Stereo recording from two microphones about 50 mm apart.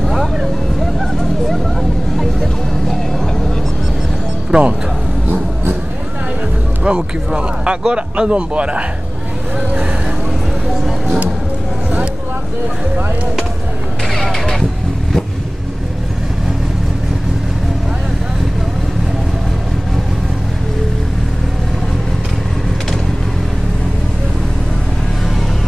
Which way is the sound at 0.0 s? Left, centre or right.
Centre.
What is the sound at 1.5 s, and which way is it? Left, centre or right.
Vehicle, centre.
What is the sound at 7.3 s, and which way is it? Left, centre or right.
Speech, right.